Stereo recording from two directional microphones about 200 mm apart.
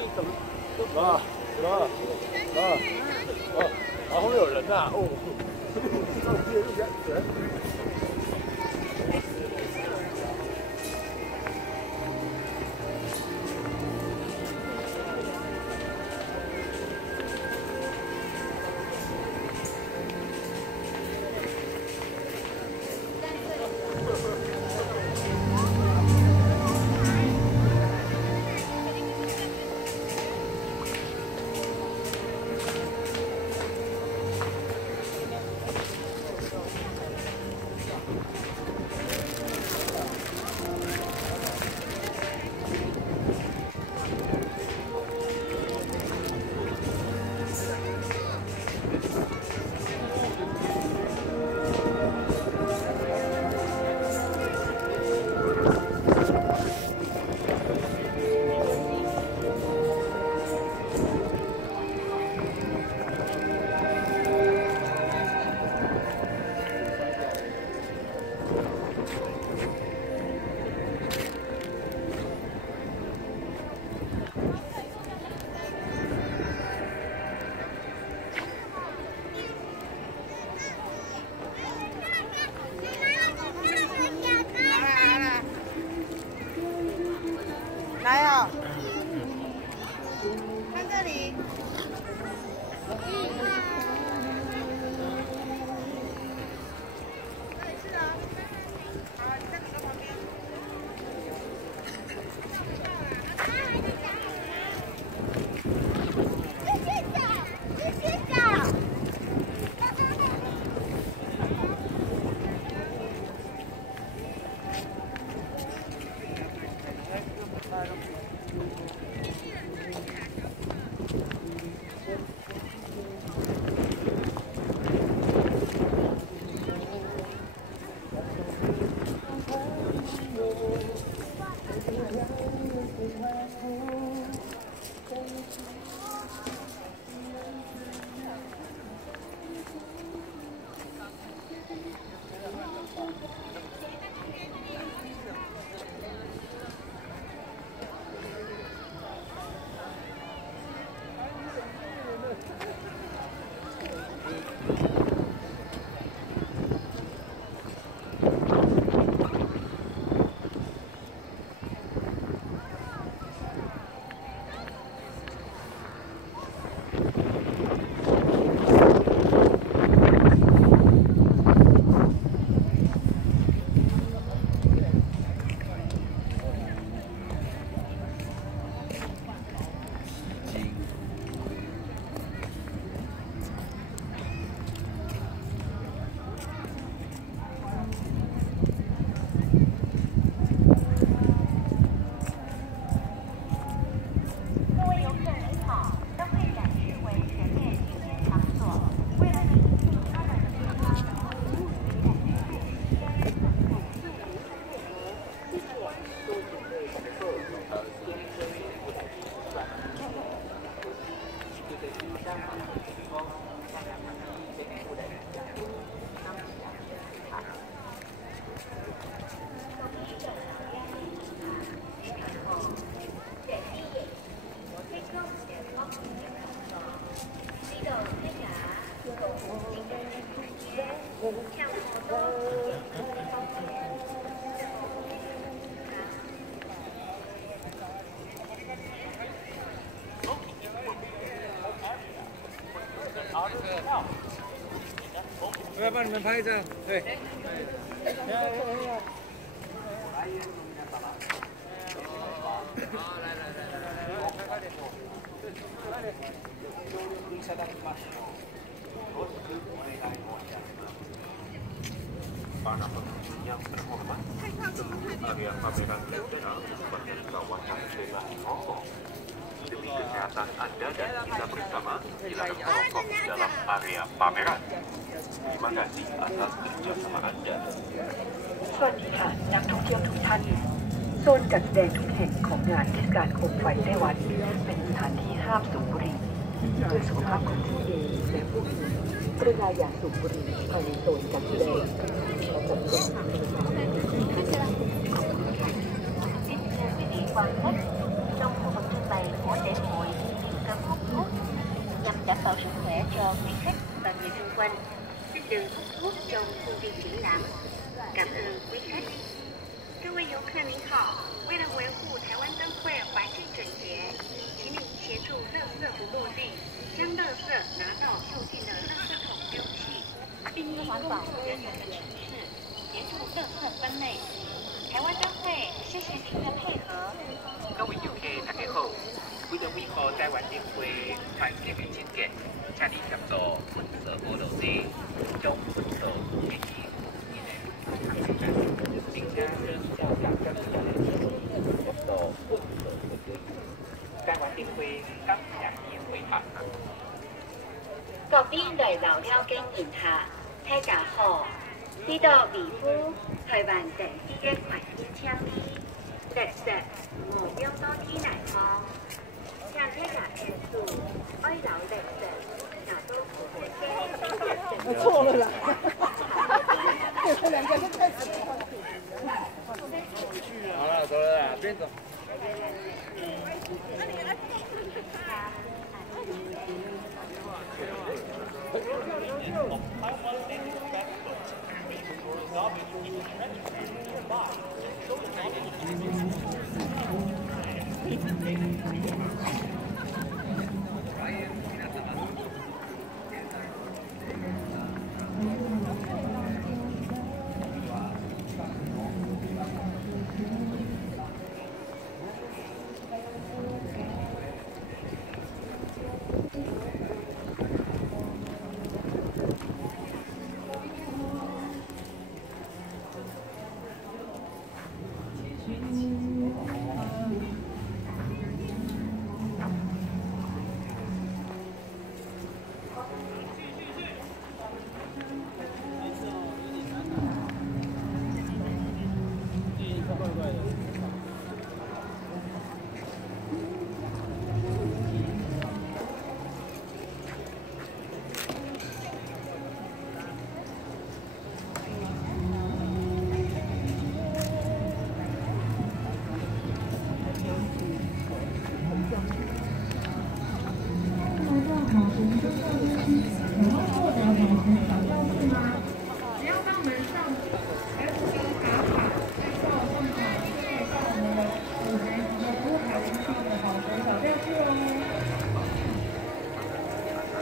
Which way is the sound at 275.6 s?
25° left (ahead or behind).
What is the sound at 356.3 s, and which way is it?
Speech, 50° left (ahead or behind).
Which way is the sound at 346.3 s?
35° left (ahead or behind).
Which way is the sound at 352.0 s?
35° left (ahead or behind).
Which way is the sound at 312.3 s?
45° right (ahead or behind).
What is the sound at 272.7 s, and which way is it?
Speech, 50° right (ahead or behind).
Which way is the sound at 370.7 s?
40° left (ahead or behind).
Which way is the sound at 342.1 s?
45° left (ahead or behind).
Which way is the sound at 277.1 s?
30° left (ahead or behind).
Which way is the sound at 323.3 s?
30° right (ahead or behind).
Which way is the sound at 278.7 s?
25° left (ahead or behind).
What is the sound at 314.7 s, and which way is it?
Speech, 55° right (ahead or behind).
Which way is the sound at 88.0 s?
15° right (ahead or behind).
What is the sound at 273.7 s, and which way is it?
Speech, centre (ahead or behind).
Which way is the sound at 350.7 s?
35° left (ahead or behind).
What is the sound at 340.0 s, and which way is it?
Vehicle, 40° left (ahead or behind).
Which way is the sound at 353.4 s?
45° left (ahead or behind).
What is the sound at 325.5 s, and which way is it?
Speech, 35° right (ahead or behind).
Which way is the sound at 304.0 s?
45° right (ahead or behind).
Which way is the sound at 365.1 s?
35° left (ahead or behind).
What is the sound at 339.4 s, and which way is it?
Speech, 45° left (ahead or behind).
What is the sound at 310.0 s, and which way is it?
Speech, 50° right (ahead or behind).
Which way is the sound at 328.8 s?
5° left (ahead or behind).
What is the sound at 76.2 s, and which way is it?
Music, 55° left (ahead or behind).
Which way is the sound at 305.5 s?
50° right (ahead or behind).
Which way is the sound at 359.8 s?
50° left (ahead or behind).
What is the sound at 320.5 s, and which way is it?
Speech, 30° right (ahead or behind).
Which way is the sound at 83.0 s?
50° right (ahead or behind).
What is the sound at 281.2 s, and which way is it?
Speech, 10° left (ahead or behind).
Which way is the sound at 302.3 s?
25° right (ahead or behind).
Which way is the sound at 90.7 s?
40° right (ahead or behind).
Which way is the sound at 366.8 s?
40° left (ahead or behind).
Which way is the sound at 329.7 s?
40° left (ahead or behind).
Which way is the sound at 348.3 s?
30° left (ahead or behind).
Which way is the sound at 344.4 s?
45° left (ahead or behind).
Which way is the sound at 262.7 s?
30° left (ahead or behind).